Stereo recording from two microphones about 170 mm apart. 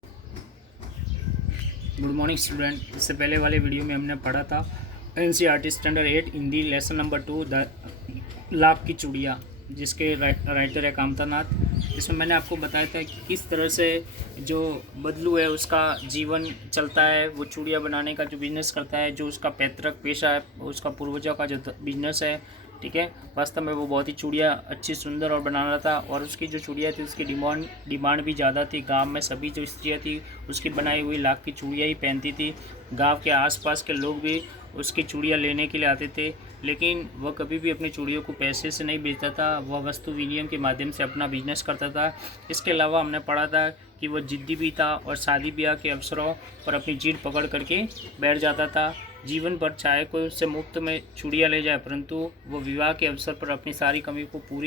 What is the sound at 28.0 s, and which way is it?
Speech, 40° right (ahead or behind).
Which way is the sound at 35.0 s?
45° right (ahead or behind).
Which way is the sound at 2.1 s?
65° right (ahead or behind).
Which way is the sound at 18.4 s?
40° right (ahead or behind).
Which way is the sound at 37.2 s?
30° right (ahead or behind).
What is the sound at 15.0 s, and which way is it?
Speech, 40° right (ahead or behind).